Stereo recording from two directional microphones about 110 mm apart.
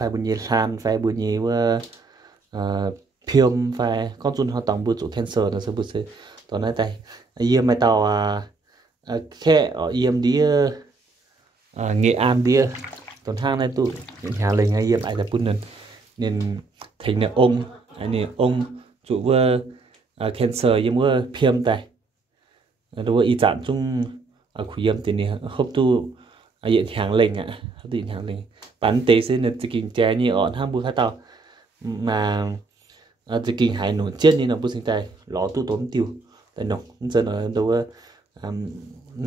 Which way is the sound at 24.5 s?
50° right (ahead or behind).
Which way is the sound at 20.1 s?
60° right (ahead or behind).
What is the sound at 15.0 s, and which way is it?
Speech, 50° right (ahead or behind).